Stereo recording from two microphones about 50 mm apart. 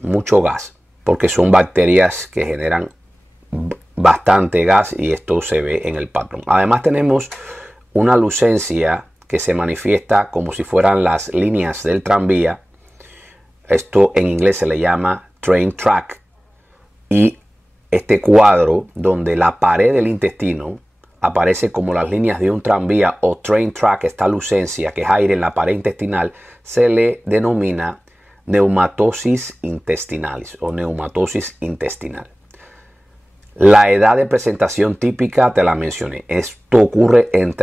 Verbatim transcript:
mucho gas, porque son bacterias que generan bastante gas y esto se ve en el patrón. Además tenemos una lucencia que se manifiesta como si fueran las líneas del tranvía. Esto en inglés se le llama train track. Y este cuadro donde la pared del intestino aparece como las líneas de un tranvía o train track, esta lucencia que es aire en la pared intestinal, se le denomina neumatosis intestinalis o neumatosis intestinal. La edad de presentación típica te la mencioné. Esto ocurre entre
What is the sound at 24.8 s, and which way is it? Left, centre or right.
Speech, right.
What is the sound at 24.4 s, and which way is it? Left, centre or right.
Speech, right.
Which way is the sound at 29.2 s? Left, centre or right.
Right.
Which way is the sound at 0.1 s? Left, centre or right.
Right.